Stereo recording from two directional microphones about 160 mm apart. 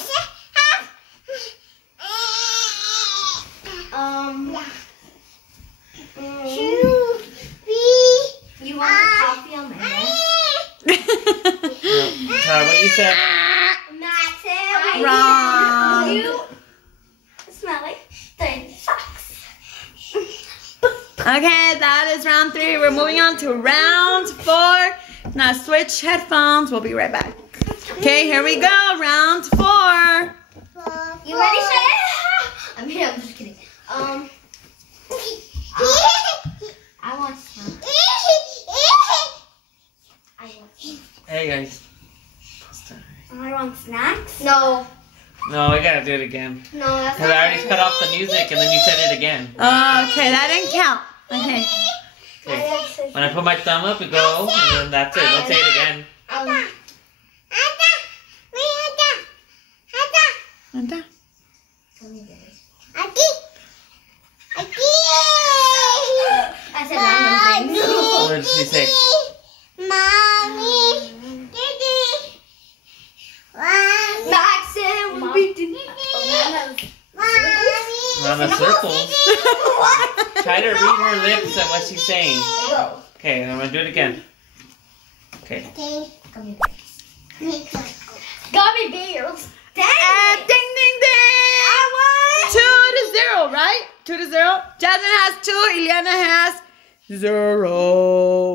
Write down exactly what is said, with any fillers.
Um. um you want the coffee on my desk? Ty, what you said? Not wrong. You smell like dirty socks. Okay, that is round three. We're moving on to round four. Now switch headphones. We'll be right back. Okay, here we go. Round four. You ready, Shay? I'm here. I'm just kidding. Um, I, I want some. I want some. Hey guys. I want snacks. No. No, we gotta do it again. No, that's because I already cut off the music and then you said it again. Oh, okay, that didn't count. Okay. Okay. When I put my thumb up, we go, and then that's it. Let's say it again. Um. Anda. I said random things. What did she say? Mommy. Daddy. Maxim will be doing on the circles. Try to read her lips and what she's saying. Okay, I'm gonna do it again. Okay. Gummy bears. Gummy bears. Dang and ding ding ding! I won! Two to zero, right? Two to zero. Jasmine has two. Ileana has zero.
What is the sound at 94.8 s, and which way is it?
A woman's voice, 5° right (ahead or behind).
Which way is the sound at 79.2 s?
15° left (ahead or behind).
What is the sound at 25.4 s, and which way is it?
A woman's voice, 5° right (ahead or behind).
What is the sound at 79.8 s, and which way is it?
Laughter, 35° left (ahead or behind).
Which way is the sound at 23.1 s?
Centre (ahead or behind).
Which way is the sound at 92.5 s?
5° right (ahead or behind).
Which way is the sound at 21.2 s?
5° left (ahead or behind).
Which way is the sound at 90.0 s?
15° left (ahead or behind).